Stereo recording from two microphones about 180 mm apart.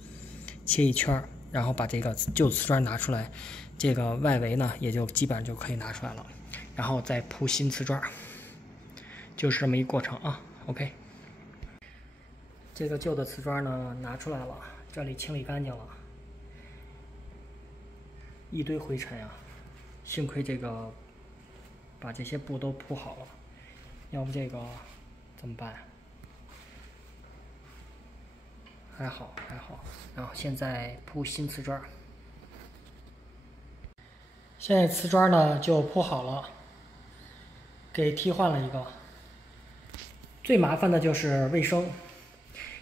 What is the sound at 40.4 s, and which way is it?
Speech, centre (ahead or behind).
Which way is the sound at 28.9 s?
10° left (ahead or behind).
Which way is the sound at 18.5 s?
15° left (ahead or behind).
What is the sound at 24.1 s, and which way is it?
Speech, 15° left (ahead or behind).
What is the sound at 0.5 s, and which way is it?
Speech, 10° left (ahead or behind).